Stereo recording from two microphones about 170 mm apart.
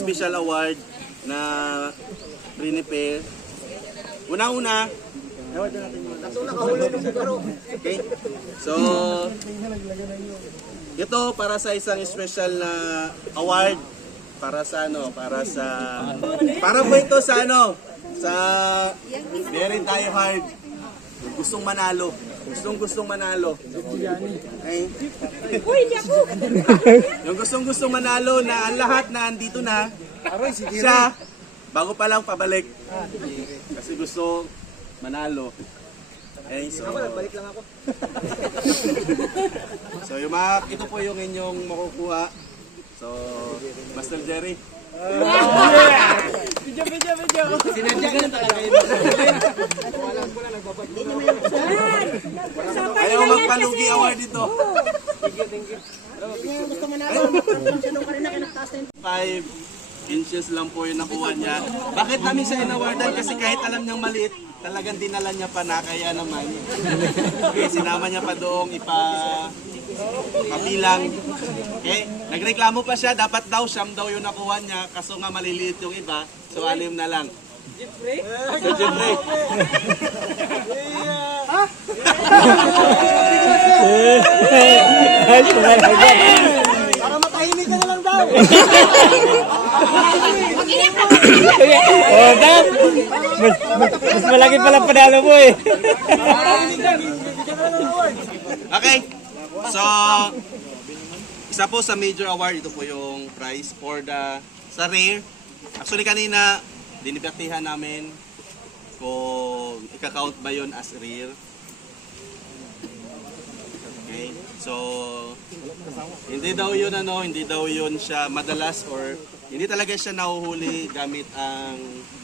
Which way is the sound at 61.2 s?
10° left (ahead or behind).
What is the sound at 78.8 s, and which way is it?
A man's voice, 20° left (ahead or behind).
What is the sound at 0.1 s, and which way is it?
A man's voice, centre (ahead or behind).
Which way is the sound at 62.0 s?
15° left (ahead or behind).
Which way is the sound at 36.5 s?
15° left (ahead or behind).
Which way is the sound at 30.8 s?
20° left (ahead or behind).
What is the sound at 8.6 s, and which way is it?
Speech, centre (ahead or behind).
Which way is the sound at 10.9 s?
10° left (ahead or behind).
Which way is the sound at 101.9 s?
15° left (ahead or behind).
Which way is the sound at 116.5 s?
10° left (ahead or behind).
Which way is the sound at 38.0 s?
20° left (ahead or behind).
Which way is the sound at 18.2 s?
20° left (ahead or behind).